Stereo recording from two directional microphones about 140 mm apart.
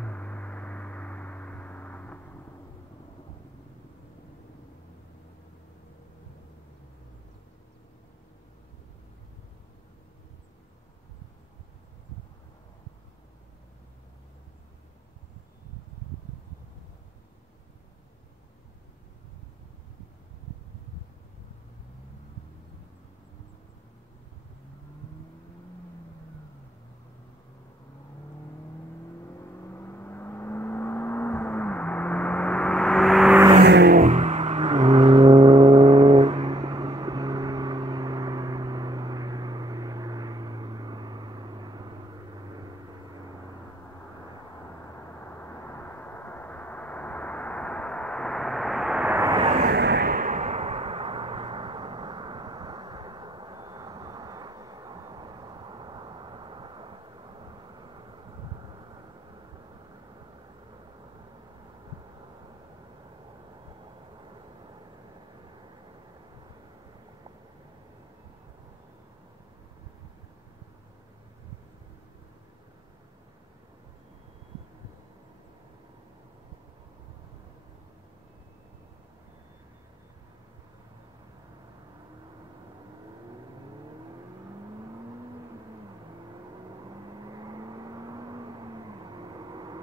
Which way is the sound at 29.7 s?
15° left (ahead or behind).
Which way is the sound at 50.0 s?
80° right.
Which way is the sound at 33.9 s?
60° right (ahead or behind).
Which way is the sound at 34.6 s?
40° right (ahead or behind).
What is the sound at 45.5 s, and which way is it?
Vehicle, 15° left (ahead or behind).